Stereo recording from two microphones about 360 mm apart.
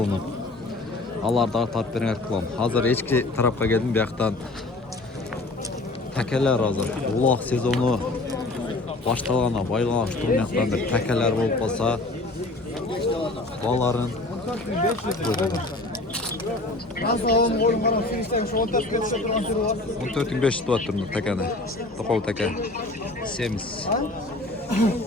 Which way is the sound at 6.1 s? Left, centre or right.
Centre.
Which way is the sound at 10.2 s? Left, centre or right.
Left.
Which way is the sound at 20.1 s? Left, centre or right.
Centre.